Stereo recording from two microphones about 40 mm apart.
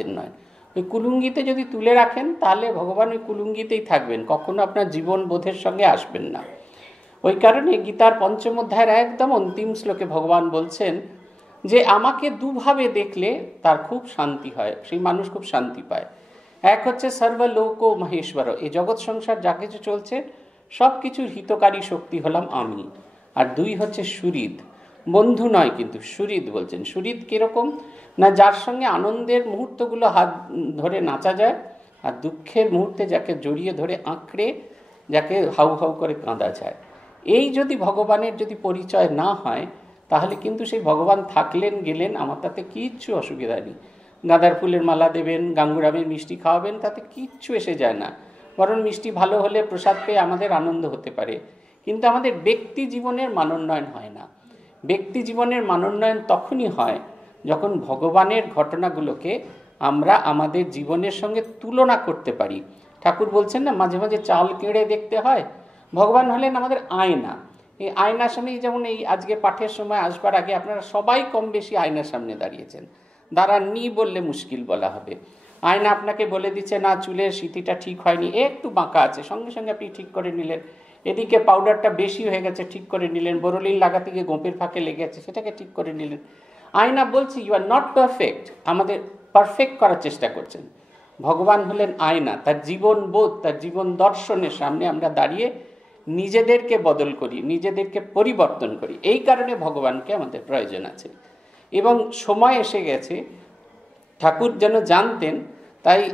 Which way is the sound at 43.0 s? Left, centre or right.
Centre.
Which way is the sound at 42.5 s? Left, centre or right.
Left.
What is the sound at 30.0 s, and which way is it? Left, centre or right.
Speech, left.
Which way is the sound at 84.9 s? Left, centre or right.
Left.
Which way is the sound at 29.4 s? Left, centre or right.
Centre.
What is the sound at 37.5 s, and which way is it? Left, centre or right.
A man's voice, centre.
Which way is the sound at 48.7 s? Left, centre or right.
Centre.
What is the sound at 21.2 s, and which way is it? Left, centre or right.
A man's voice, centre.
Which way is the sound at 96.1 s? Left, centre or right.
Centre.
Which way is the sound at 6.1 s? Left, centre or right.
Left.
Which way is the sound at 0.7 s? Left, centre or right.
Centre.